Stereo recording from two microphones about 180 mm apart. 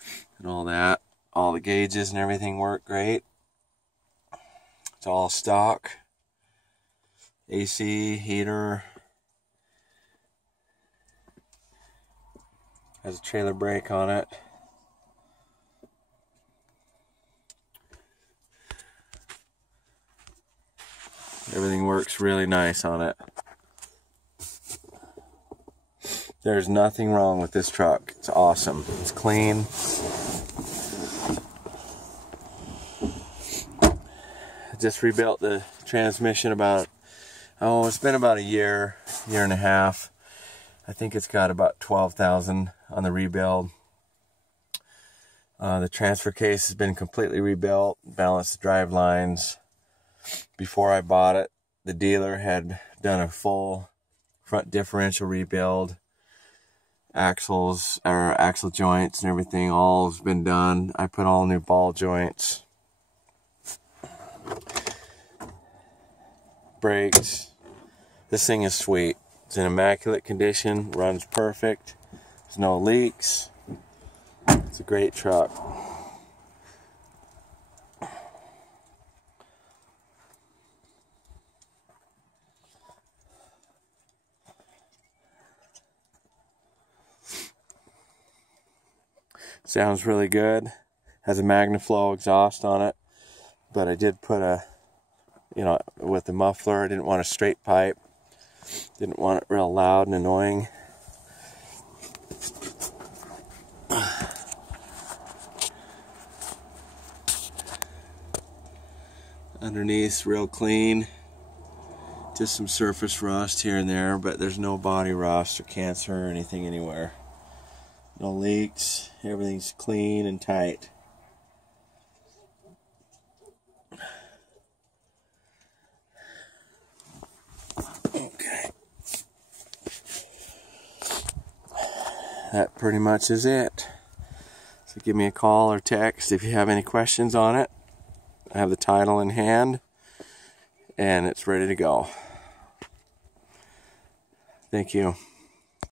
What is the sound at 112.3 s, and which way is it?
Speech, centre (ahead or behind).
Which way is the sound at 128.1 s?
60° right (ahead or behind).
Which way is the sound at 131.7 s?
25° right (ahead or behind).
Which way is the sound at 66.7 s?
5° right (ahead or behind).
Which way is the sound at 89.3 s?
5° right (ahead or behind).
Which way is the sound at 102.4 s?
20° left (ahead or behind).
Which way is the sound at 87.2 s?
Centre (ahead or behind).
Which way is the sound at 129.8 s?
45° right (ahead or behind).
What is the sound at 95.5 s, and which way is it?
Speech, 5° right (ahead or behind).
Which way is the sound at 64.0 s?
5° right (ahead or behind).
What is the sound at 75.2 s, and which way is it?
Speech, 5° right (ahead or behind).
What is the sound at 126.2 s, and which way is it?
Throat clearing, 20° right (ahead or behind).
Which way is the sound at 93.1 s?
25° right (ahead or behind).